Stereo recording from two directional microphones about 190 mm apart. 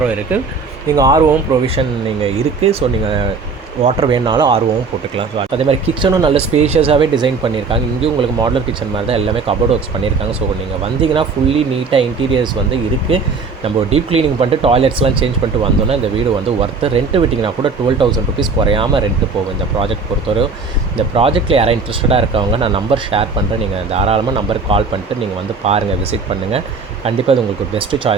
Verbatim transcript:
இருக்குது. நீங்கள் ஆர்ஓவும் ப்ரொவிஷன் நீங்கள் இருக்குது. ஸோ நீங்கள் வாட்டர் வேணுனாலும் ஆர்ஓவும் போட்டுக்கலாம். ஸோ அதே மாதிரி கிச்சனும் நல்ல ஸ்பேஷியஸாகவே டிசைன் பண்ணியிருக்காங்க. இங்கேயும் உங்களுக்கு மாடலர் கிச்சன் மாதிரி தான் எல்லாமே கபோர்ட் ஒர்க்ஸ் பண்ணியிருக்காங்க. ஸோ நீங்கள் வந்தீங்கன்னா ஃபுல்லி நீட்டாக இன்டீரியர்ஸ் வந்து இருக்குது. நம்ம டீப் க்ளீனிங் பண்ணிட்டு டாய்லெட்ஸ்லாம் சேஞ்ச் பண்ணிட்டு வந்தோன்னா இந்த வீடு வந்து ஒர்த்து. ரெண்ட்டு விட்டிங்கன்னா கூட டுவெல் தௌசண்ட் ருபீஸ் குறையாமல் ரெண்ட்டு போகும் இந்த ப்ராஜெக்ட் பொறுத்தவரை. இந்த ப்ராஜெக்ட்டில் யாராவது இன்ட்ரெஸ்டடாக இருக்கவங்க நான் நம்பர் ஷேர் பண்ணுறேன். நீங்கள் தாராளமாக நம்பருக்கு கால் பண்ணிட்டு நீங்கள் வந்து பாருங்கள், விசிட் பண்ணுங்கள். கண்டிப்பாக அது உங்களுக்கு பெஸ்ட்டு சாய்ஸ்.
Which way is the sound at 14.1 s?
30° right (ahead or behind).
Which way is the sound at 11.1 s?
30° right (ahead or behind).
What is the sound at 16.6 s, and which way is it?
Speech, 30° right (ahead or behind).